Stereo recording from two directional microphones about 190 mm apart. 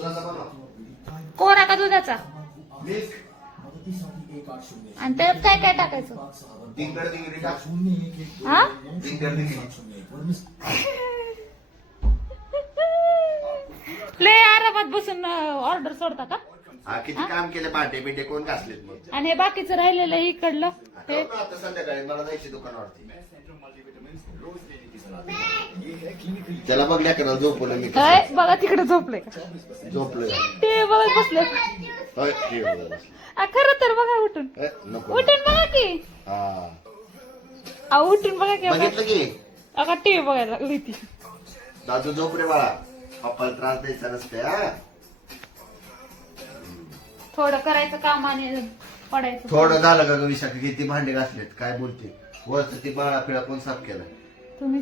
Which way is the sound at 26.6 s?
40° left (ahead or behind).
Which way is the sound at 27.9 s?
5° left (ahead or behind).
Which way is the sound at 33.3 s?
Centre (ahead or behind).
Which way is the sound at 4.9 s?
15° right (ahead or behind).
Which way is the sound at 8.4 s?
10° left (ahead or behind).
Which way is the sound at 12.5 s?
20° left (ahead or behind).